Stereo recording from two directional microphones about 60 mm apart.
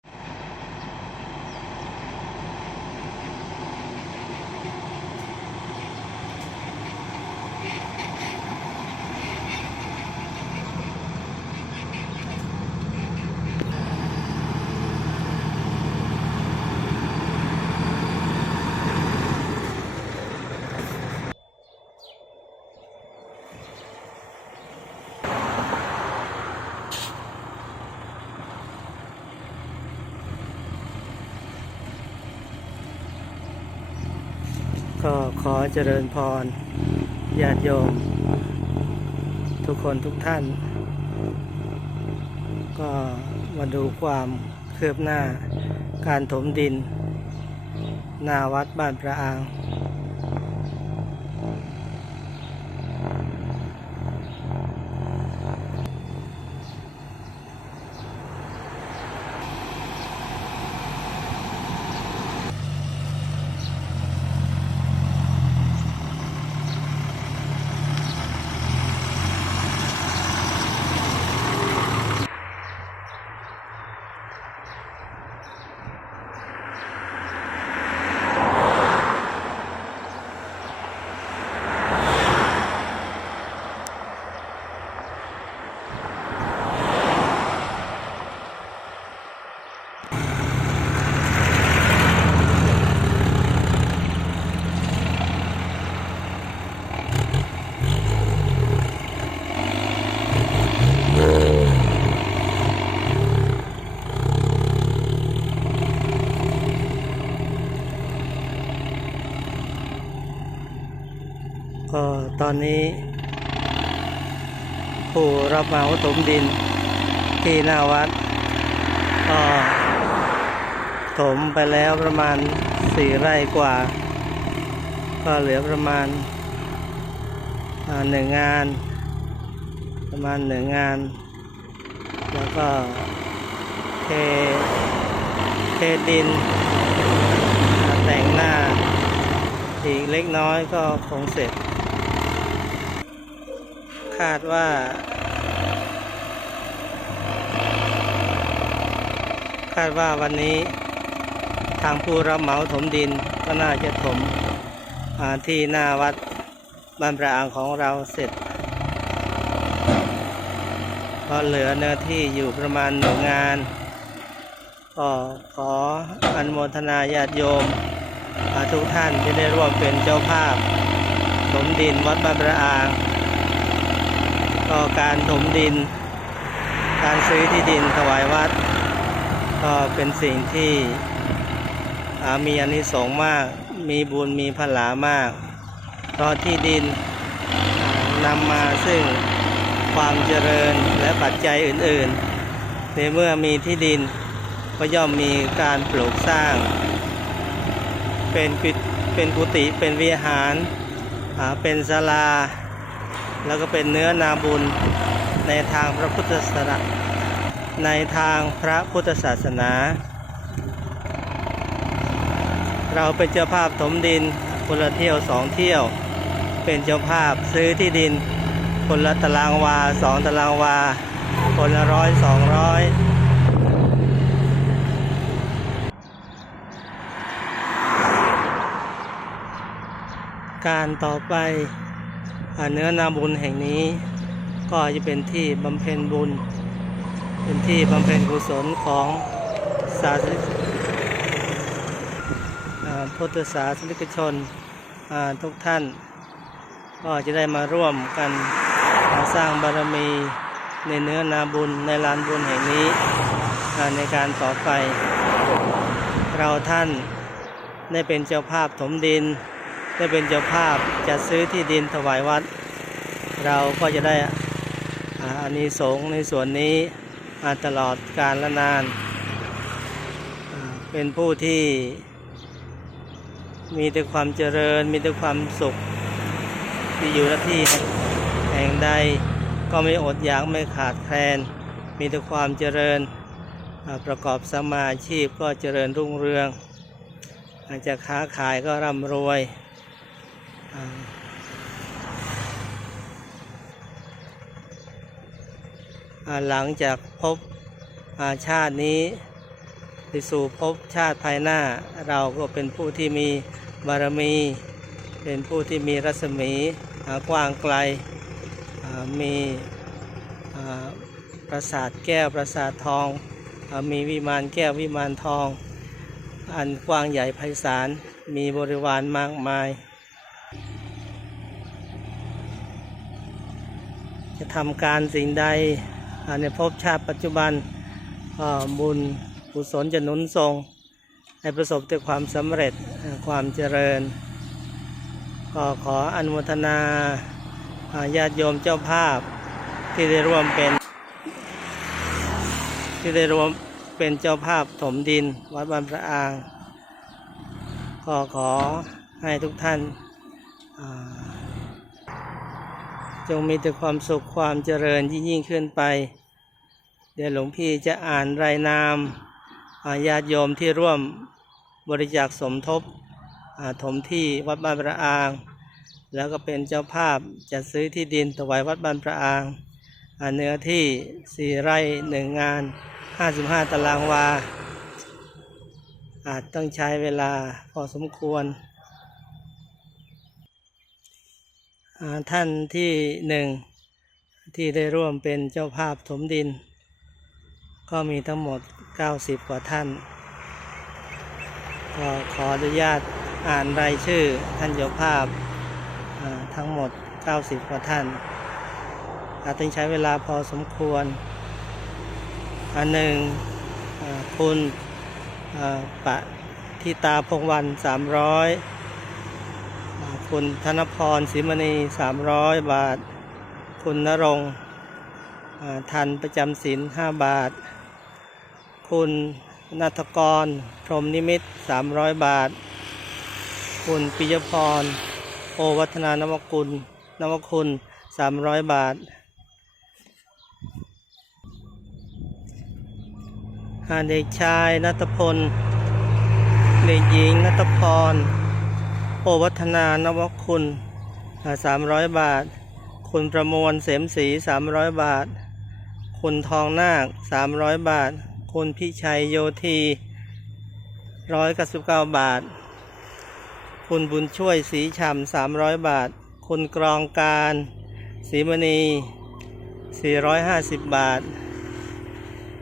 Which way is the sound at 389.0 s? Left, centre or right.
Centre.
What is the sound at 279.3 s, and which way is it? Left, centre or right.
Speech, centre.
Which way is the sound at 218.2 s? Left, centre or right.
Centre.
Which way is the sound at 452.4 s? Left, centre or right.
Centre.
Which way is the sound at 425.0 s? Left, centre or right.
Centre.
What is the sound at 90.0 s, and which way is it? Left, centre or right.
Vehicle, centre.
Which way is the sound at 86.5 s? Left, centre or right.
Right.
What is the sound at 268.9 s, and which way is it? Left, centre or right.
Vehicle, left.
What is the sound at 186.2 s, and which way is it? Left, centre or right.
Speech, centre.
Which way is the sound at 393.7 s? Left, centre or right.
Centre.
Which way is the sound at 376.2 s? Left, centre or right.
Centre.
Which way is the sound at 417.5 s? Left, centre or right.
Centre.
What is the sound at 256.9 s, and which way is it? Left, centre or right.
Speech, centre.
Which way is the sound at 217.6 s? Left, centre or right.
Right.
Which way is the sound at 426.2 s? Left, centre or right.
Right.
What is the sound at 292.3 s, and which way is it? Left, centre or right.
Vehicle, centre.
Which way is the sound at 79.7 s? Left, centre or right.
Centre.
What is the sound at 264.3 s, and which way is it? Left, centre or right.
Jackhammer, centre.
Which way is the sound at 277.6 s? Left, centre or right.
Centre.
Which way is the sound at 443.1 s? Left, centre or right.
Right.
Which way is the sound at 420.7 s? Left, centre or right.
Centre.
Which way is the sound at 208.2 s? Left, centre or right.
Centre.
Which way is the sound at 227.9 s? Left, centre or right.
Left.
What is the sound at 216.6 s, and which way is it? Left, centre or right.
Speech, centre.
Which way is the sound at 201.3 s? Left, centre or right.
Centre.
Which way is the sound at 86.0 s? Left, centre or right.
Centre.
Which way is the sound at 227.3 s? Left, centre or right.
Centre.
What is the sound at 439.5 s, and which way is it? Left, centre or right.
Speech, centre.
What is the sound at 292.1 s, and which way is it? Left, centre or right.
Vehicle, left.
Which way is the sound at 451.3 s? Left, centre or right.
Right.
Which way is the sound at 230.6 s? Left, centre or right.
Centre.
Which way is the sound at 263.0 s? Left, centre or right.
Centre.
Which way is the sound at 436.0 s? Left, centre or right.
Centre.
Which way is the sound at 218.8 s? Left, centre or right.
Centre.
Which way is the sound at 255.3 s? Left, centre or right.
Left.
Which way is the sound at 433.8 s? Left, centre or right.
Centre.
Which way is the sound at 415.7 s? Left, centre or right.
Centre.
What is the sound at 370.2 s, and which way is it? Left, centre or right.
Speech, centre.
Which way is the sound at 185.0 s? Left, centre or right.
Centre.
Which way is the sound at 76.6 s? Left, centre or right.
Centre.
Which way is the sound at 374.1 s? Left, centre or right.
Centre.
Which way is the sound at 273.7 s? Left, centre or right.
Centre.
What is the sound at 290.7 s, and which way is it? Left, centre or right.
Vehicle, centre.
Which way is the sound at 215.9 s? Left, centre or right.
Centre.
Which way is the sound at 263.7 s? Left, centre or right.
Centre.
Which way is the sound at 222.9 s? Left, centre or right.
Centre.